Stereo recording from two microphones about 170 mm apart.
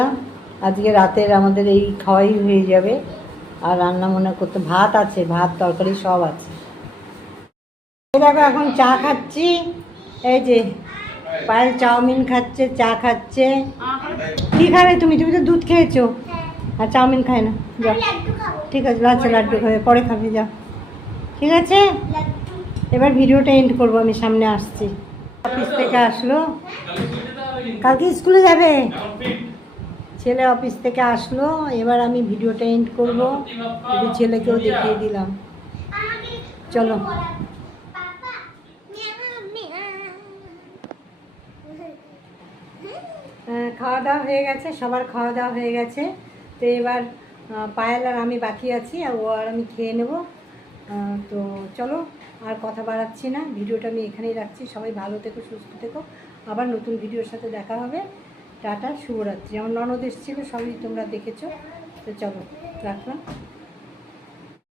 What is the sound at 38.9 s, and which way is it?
Child singing, 35° right (ahead or behind).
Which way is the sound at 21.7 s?
5° left (ahead or behind).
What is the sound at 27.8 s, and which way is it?
A woman's voice, 15° left (ahead or behind).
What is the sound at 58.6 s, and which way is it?
A woman's voice, 5° right (ahead or behind).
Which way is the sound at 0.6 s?
10° left (ahead or behind).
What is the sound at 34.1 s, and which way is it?
A woman's voice, centre (ahead or behind).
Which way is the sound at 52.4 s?
5° right (ahead or behind).